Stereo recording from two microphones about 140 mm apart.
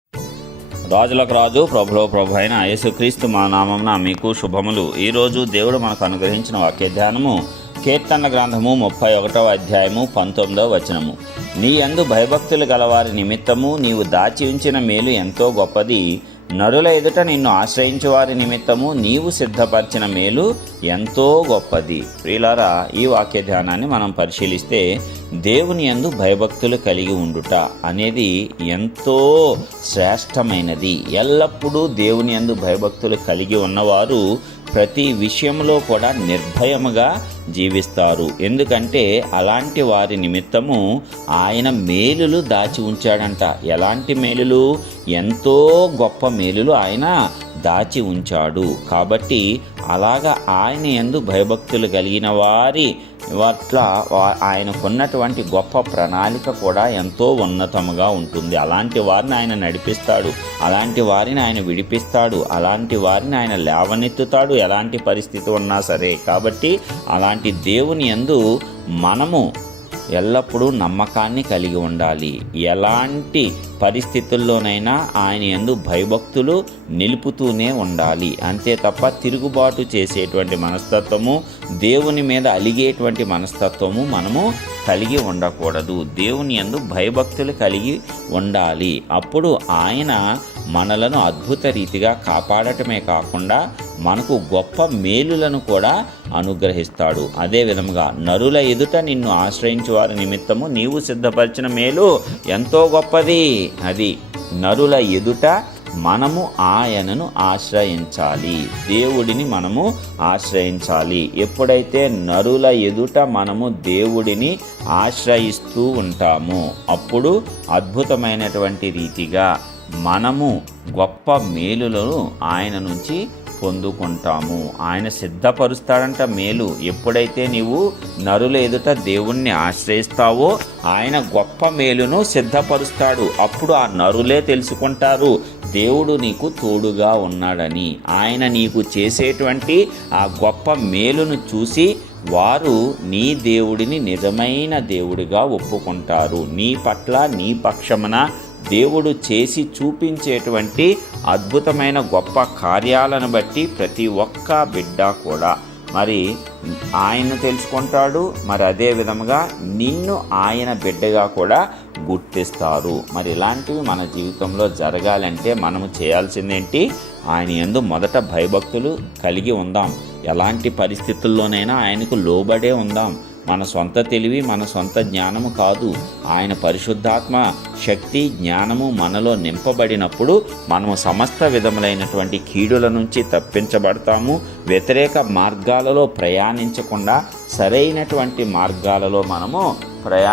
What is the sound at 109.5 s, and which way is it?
Speech, 55° right (ahead or behind).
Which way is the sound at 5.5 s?
15° right (ahead or behind).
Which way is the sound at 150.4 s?
70° right (ahead or behind).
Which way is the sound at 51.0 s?
50° right (ahead or behind).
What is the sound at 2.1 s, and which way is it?
Speech, 90° right.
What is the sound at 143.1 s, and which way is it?
Speech, 5° left (ahead or behind).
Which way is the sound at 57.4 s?
40° right (ahead or behind).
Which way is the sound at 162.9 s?
30° right (ahead or behind).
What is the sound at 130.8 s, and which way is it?
Speech, 50° right (ahead or behind).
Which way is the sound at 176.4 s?
40° right (ahead or behind).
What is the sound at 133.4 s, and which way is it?
Speech, 70° right (ahead or behind).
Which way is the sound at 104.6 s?
20° right (ahead or behind).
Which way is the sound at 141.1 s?
50° right (ahead or behind).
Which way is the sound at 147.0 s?
45° right (ahead or behind).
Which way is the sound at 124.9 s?
10° right (ahead or behind).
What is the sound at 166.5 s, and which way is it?
Speech, 45° right (ahead or behind).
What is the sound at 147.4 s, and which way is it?
Speech, 25° right (ahead or behind).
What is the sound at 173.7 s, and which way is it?
Speech, 45° right (ahead or behind).